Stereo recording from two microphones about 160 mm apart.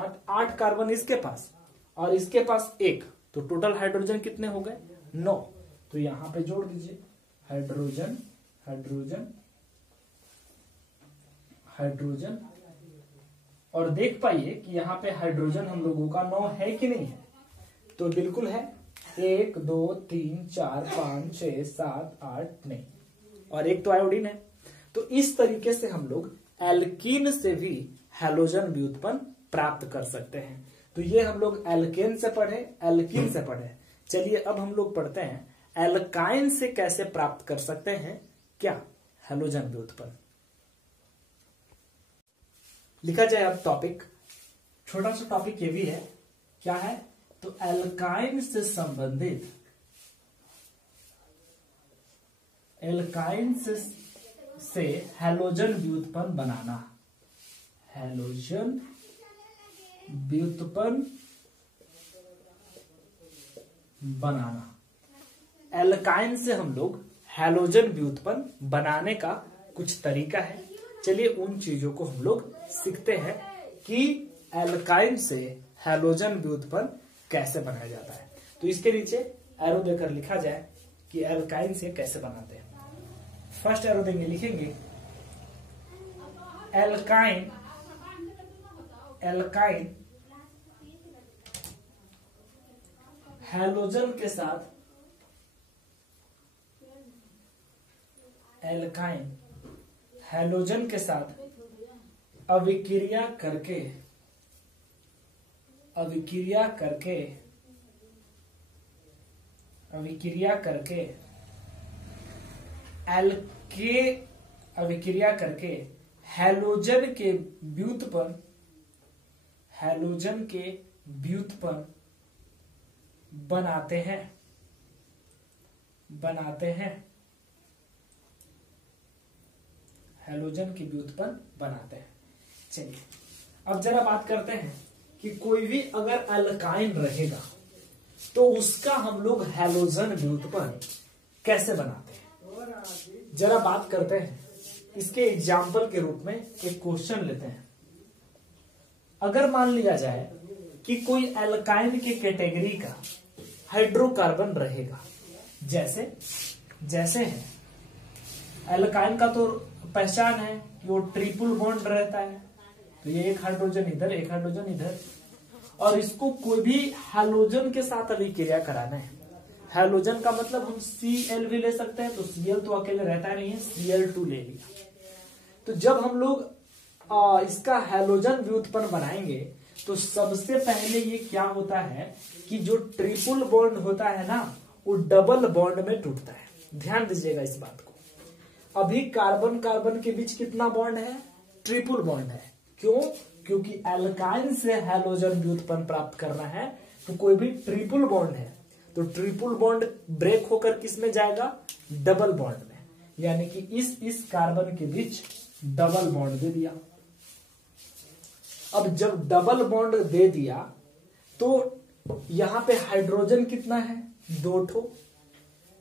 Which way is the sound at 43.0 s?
25° left (ahead or behind).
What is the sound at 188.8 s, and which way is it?
A woman's voice, 10° left (ahead or behind).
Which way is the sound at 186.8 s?
15° left (ahead or behind).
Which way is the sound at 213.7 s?
10° left (ahead or behind).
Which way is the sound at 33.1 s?
15° left (ahead or behind).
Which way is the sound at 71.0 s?
5° left (ahead or behind).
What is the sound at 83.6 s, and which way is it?
A woman's voice, 90° right.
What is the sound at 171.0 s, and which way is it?
Speech, centre (ahead or behind).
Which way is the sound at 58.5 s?
Centre (ahead or behind).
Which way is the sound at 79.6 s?
40° right (ahead or behind).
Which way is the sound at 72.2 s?
10° left (ahead or behind).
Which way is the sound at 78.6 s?
5° right (ahead or behind).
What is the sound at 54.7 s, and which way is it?
A woman's voice, 10° left (ahead or behind).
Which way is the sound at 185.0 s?
10° left (ahead or behind).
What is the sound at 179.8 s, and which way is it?
A woman's voice, 10° left (ahead or behind).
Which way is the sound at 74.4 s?
20° left (ahead or behind).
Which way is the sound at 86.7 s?
70° right (ahead or behind).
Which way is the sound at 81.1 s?
60° right (ahead or behind).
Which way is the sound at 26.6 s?
30° left (ahead or behind).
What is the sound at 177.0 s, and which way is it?
A woman's voice, 10° left (ahead or behind).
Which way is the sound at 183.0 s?
10° left (ahead or behind).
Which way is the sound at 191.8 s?
25° left (ahead or behind).